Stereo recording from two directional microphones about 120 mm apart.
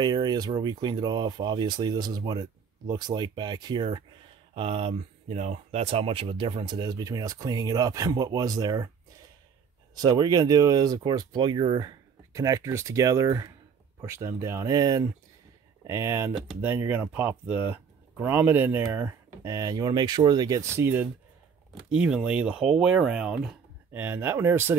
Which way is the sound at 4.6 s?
50° right (ahead or behind).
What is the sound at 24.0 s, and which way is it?
Speech, 20° right (ahead or behind).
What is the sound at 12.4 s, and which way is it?
Speech, 25° right (ahead or behind).